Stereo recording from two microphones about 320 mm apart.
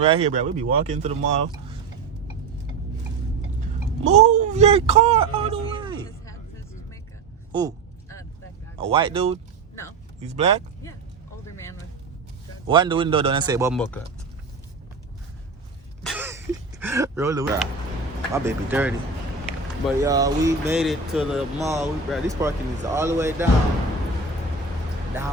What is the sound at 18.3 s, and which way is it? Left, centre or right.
A man's voice, centre.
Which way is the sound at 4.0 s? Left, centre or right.
Right.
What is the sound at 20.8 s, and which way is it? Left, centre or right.
A man's voice, centre.